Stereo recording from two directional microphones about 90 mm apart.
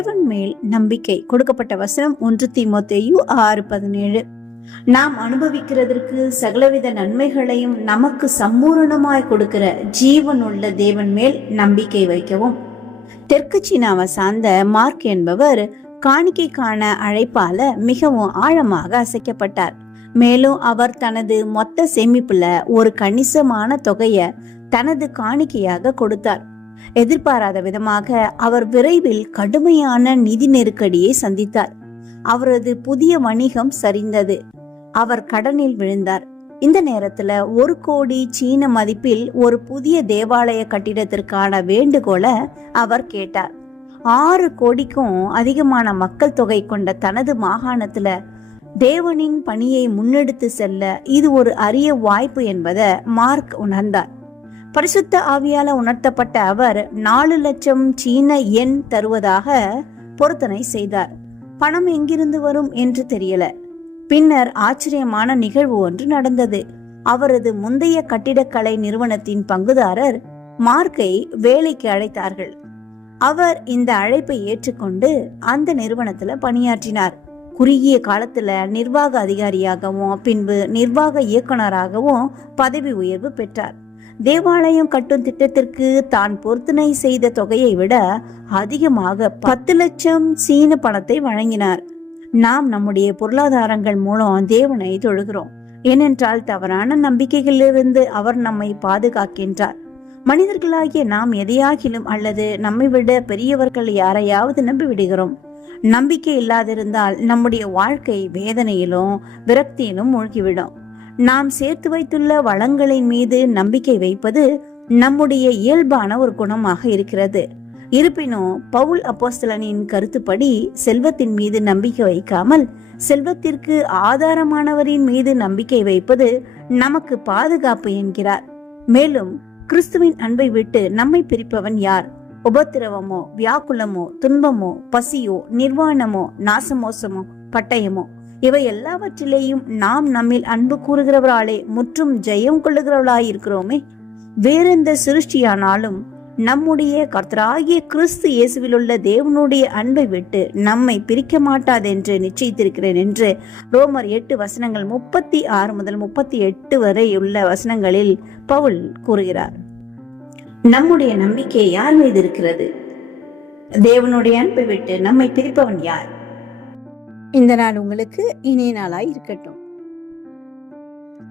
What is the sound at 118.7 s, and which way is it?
A woman's voice, 35° left (ahead or behind).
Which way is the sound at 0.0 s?
25° left (ahead or behind).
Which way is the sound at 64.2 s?
40° left (ahead or behind).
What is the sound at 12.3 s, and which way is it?
A woman's voice, 30° left (ahead or behind).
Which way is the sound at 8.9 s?
30° left (ahead or behind).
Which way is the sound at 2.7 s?
25° left (ahead or behind).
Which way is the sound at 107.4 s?
45° left (ahead or behind).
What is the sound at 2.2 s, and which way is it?
Speech, 45° left (ahead or behind).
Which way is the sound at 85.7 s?
40° left (ahead or behind).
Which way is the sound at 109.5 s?
45° left (ahead or behind).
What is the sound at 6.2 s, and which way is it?
A woman's voice, 25° left (ahead or behind).